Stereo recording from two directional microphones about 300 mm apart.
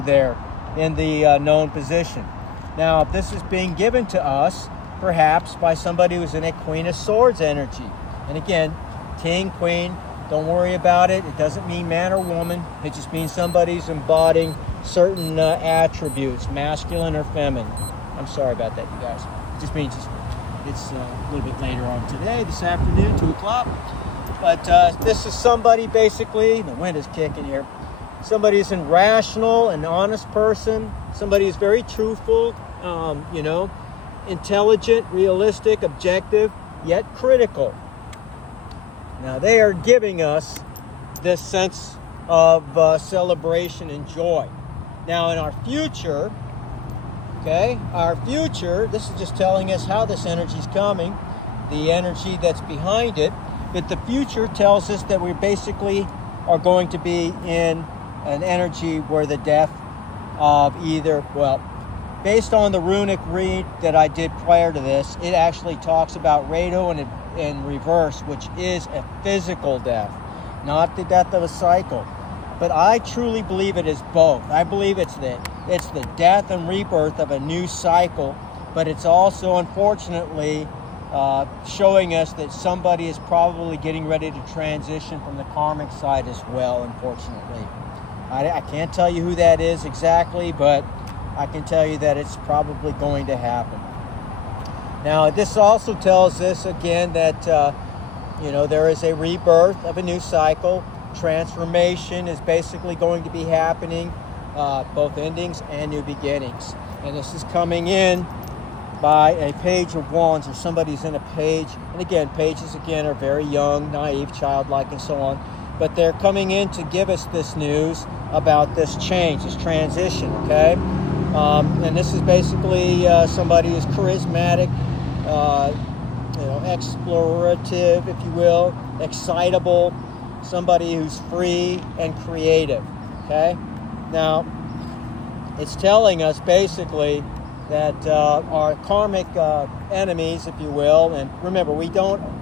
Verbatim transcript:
there in the uh, known position. Now, this is being given to us, perhaps, by somebody who's in a Queen of Swords energy. And again, king, queen, don't worry about it. It doesn't mean man or woman. It just means somebody's embodying certain uh, attributes, masculine or feminine. I'm sorry about that, you guys. It just means it's, it's uh, a little bit later on today, this afternoon, two o'clock. But uh, this is somebody basically, the wind is kicking here, somebody who's a rational and honest person, somebody who's very truthful, um, you know, intelligent, realistic, objective, yet critical. Now, they are giving us this sense of uh, celebration and joy. Now, in our future, okay, our future, this is just telling us how this energy is coming, the energy that's behind it. But the future tells us that we basically are going to be in an energy where the death of either, well, based on the runic read that I did prior to this, it actually talks about Rado in, in reverse, which is a physical death, not the death of a cycle. But I truly believe it is both. I believe it's the, it's the death and rebirth of a new cycle, but it's also, unfortunately, uh, showing us that somebody is probably getting ready to transition from the karmic side as well, unfortunately. I, I can't tell you who that is exactly, but I can tell you that it's probably going to happen. Now, this also tells us, again, that, uh, you know, there is a rebirth of a new cycle. Transformation is basically going to be happening, uh, both endings and new beginnings. And this is coming in by a page of wands, or somebody's in a page. And again, pages, again, are very young, naive, childlike, and so on. But they're coming in to give us this news about this change, this transition, okay? Um, and this is basically uh, somebody who's charismatic, uh, you know, explorative, if you will, excitable, somebody who's free and creative, okay? Now, it's telling us basically that uh, our karmic uh, enemies, if you will, and remember, we don't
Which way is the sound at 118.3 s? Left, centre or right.
Centre.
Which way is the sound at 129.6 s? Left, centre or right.
Centre.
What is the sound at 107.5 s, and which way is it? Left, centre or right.
Speech, centre.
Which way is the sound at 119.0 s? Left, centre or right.
Centre.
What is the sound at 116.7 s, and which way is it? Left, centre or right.
Speech, centre.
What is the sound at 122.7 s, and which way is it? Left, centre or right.
Speech, centre.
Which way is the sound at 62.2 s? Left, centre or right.
Centre.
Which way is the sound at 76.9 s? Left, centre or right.
Centre.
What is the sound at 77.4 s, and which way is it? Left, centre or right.
Speech, centre.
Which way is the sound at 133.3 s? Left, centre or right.
Centre.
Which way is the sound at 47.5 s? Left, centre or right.
Centre.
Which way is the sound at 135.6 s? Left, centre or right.
Centre.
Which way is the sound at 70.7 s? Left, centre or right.
Centre.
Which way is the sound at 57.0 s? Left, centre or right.
Centre.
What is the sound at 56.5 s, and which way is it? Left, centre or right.
Speech, centre.